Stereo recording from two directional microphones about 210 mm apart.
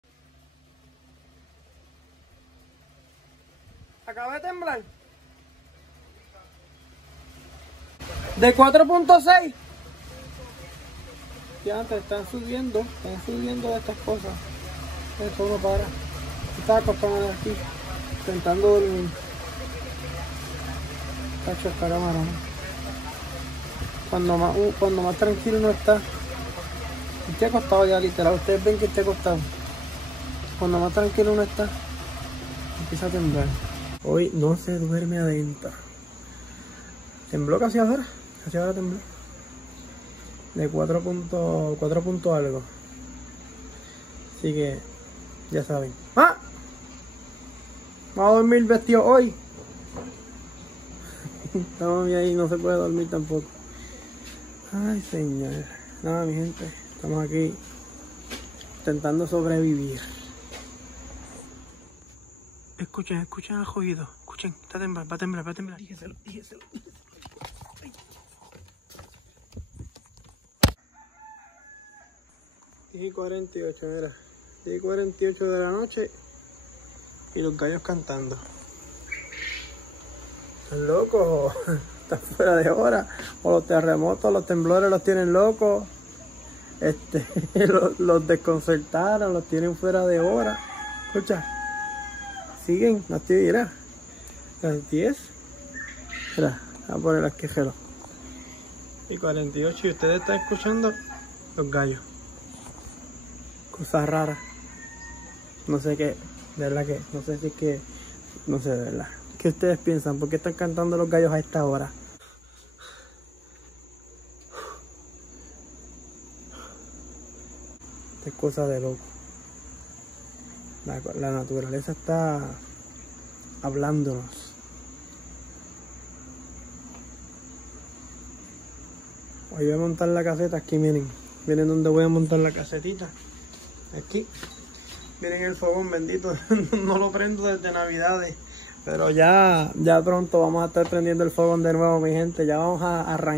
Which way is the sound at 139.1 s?
45° right (ahead or behind).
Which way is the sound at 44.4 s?
20° right (ahead or behind).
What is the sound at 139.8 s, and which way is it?
Speech, 25° right (ahead or behind).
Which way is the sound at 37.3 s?
10° right (ahead or behind).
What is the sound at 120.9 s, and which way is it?
Speech, 10° right (ahead or behind).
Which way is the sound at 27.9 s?
20° right (ahead or behind).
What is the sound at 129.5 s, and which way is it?
Speech, 10° right (ahead or behind).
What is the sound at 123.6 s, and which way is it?
Speech, 15° right (ahead or behind).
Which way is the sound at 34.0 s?
15° right (ahead or behind).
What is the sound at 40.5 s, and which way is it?
Speech, 15° right (ahead or behind).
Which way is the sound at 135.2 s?
15° right (ahead or behind).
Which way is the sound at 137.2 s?
90° right.